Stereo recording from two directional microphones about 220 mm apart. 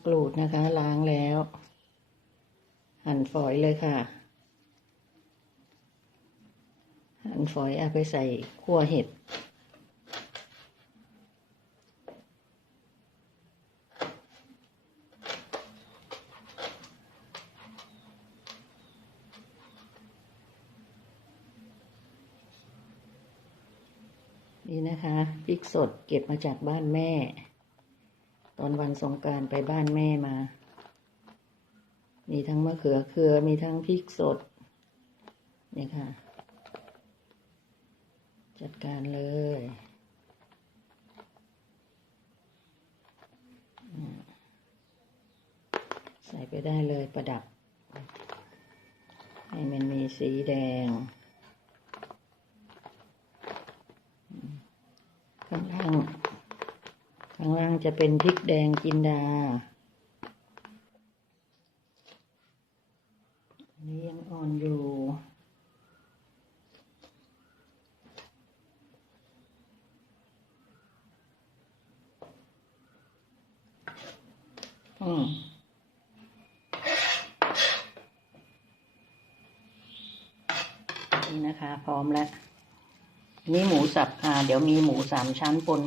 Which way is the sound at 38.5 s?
30° left (ahead or behind).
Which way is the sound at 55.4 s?
15° left (ahead or behind).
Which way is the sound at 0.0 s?
30° left (ahead or behind).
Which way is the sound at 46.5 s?
30° left (ahead or behind).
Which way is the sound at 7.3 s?
30° left (ahead or behind).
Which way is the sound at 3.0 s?
35° left (ahead or behind).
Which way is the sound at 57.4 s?
30° left (ahead or behind).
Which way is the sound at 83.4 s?
5° right (ahead or behind).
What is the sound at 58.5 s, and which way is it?
Speech, 30° left (ahead or behind).